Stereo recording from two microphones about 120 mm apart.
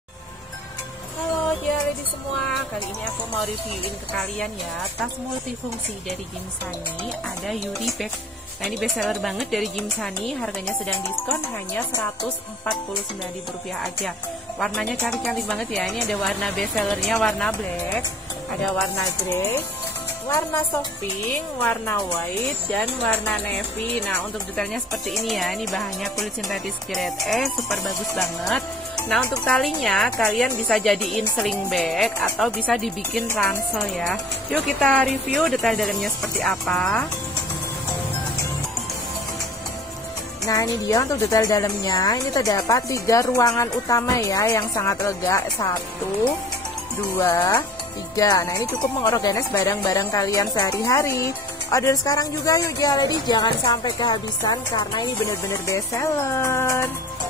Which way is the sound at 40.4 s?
30° left (ahead or behind).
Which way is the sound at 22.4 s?
5° left (ahead or behind).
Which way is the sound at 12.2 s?
35° left (ahead or behind).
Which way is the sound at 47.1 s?
25° left (ahead or behind).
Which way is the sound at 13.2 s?
Centre (ahead or behind).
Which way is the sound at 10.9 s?
20° left (ahead or behind).